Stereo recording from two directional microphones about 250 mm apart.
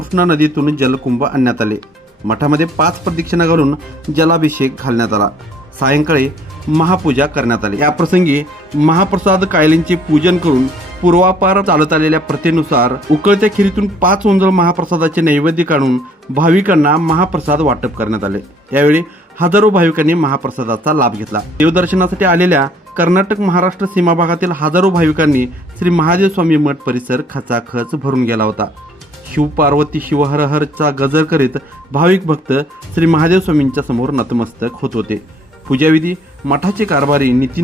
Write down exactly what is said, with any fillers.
कृष्णा नदीतून जलकुंभ आणण्यात आले। मठामध्ये पाच प्रदक्षिणा घालून जलाभिषेक घालण्यात आला। सायंकाळी महापूजा करण्यात आली। या प्रसंगी महाप्रसाद कायलींचे पूजन करून पूर्वापार चालत आलेल्या प्रथेनुसार उकळत्या खिरीतून पाच ओंजळ महाप्रसादाचे नैवेद्य काढून भाविकांना महाप्रसाद वाटप करण्यात आले। यावेळी हजारो भाविकांनी महाप्रसादाचा लाभ घेतला। देवदर्शनासाठी आलेल्या कर्नाटक महाराष्ट्र सीमा भागातील हजारो भाविकांनी श्री महादेव स्वामी मठ परिसर खचाखच भरून गेला होता। शिव पार्वती शिव हर हरचा गजर करीत भाविक भक्त श्री महादेव स्वामींच्या समोर नतमस्तक होत होते। पूजाविधी मठाचे कारभारी नितीन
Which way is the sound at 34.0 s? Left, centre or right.
Right.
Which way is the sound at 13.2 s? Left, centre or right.
Centre.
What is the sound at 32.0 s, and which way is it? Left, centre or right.
Speech, centre.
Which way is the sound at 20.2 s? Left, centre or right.
Right.